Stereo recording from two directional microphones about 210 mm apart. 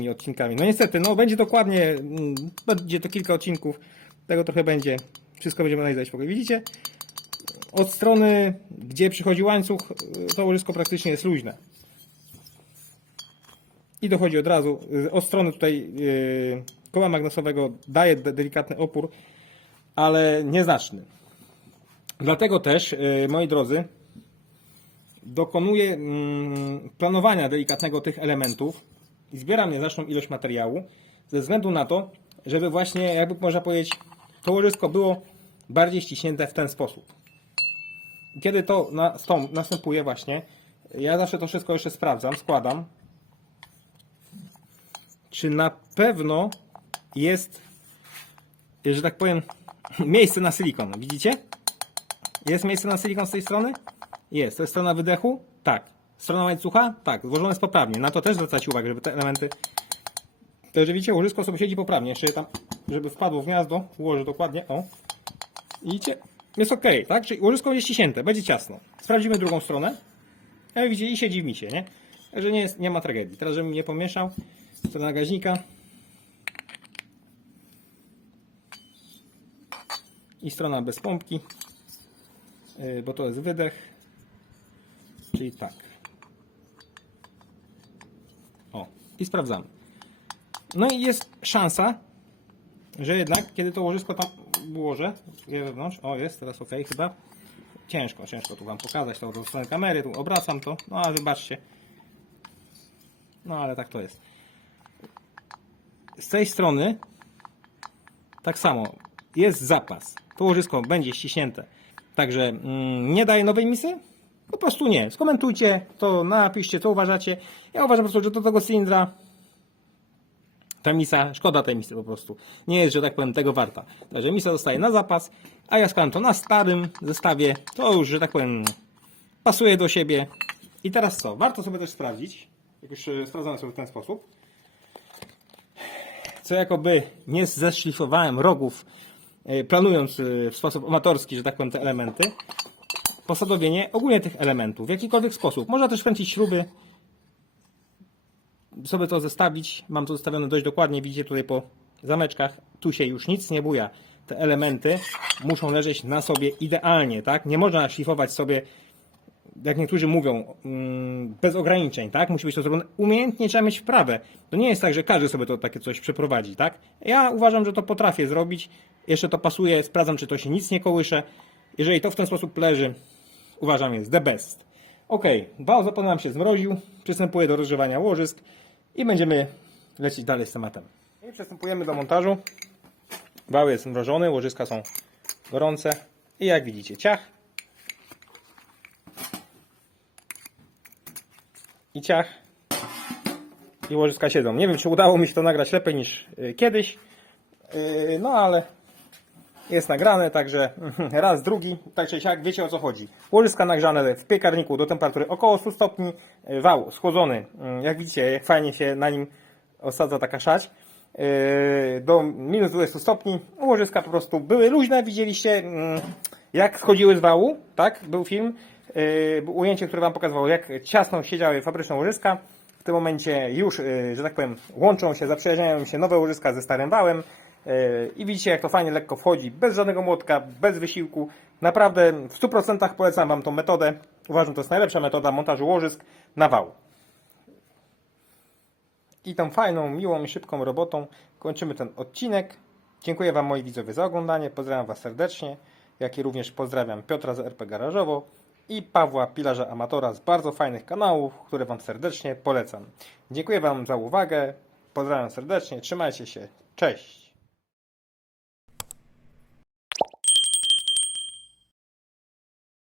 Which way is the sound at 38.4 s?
25° left (ahead or behind).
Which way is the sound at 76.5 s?
35° left (ahead or behind).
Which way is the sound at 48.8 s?
30° left (ahead or behind).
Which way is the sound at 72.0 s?
35° left (ahead or behind).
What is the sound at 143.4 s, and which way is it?
Speech, 30° left (ahead or behind).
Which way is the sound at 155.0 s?
5° left (ahead or behind).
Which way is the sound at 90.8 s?
30° left (ahead or behind).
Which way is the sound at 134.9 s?
30° left (ahead or behind).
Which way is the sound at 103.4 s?
35° left (ahead or behind).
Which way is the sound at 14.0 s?
35° left (ahead or behind).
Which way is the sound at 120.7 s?
30° left (ahead or behind).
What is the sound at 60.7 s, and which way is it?
Speech, 35° left (ahead or behind).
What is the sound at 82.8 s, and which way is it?
Speech, 35° left (ahead or behind).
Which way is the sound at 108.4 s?
30° left (ahead or behind).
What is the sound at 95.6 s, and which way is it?
Speech, 30° left (ahead or behind).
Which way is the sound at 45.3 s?
25° left (ahead or behind).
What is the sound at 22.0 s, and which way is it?
Speech, 25° left (ahead or behind).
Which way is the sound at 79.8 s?
30° left (ahead or behind).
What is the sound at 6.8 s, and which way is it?
Clink, 15° left (ahead or behind).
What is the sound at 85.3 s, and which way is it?
Speech, 30° left (ahead or behind).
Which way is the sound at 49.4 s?
5° left (ahead or behind).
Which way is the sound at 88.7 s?
30° left (ahead or behind).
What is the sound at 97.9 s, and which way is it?
Speech, 30° left (ahead or behind).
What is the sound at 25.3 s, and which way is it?
Speech, 30° left (ahead or behind).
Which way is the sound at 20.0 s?
20° left (ahead or behind).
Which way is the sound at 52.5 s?
30° left (ahead or behind).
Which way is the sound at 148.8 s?
25° left (ahead or behind).